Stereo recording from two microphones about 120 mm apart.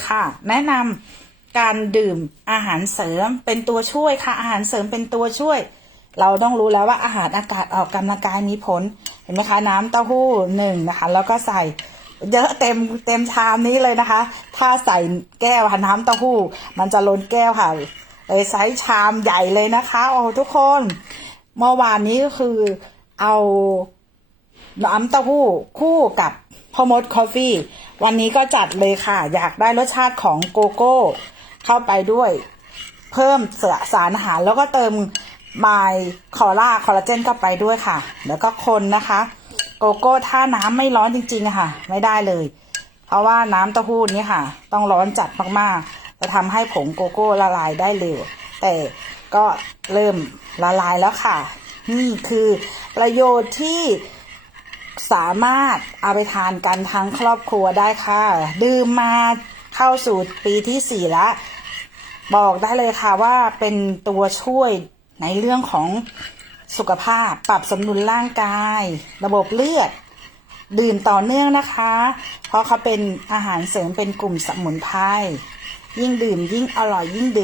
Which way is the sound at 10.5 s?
30° right (ahead or behind).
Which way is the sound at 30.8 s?
45° right (ahead or behind).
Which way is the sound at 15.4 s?
30° right (ahead or behind).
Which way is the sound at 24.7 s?
35° right (ahead or behind).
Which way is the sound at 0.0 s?
15° right (ahead or behind).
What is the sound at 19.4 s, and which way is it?
A woman's voice, 25° right (ahead or behind).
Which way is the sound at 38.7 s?
30° right (ahead or behind).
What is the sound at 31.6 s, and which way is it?
A woman's voice, 40° right (ahead or behind).